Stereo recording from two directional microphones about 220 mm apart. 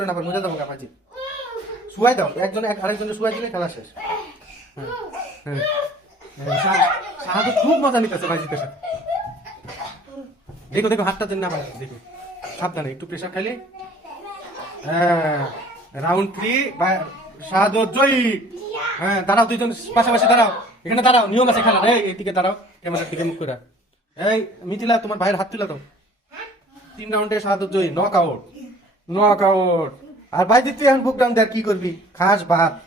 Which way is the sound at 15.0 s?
5° left (ahead or behind).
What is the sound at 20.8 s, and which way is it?
A man's voice, 20° left (ahead or behind).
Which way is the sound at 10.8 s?
10° left (ahead or behind).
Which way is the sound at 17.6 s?
5° left (ahead or behind).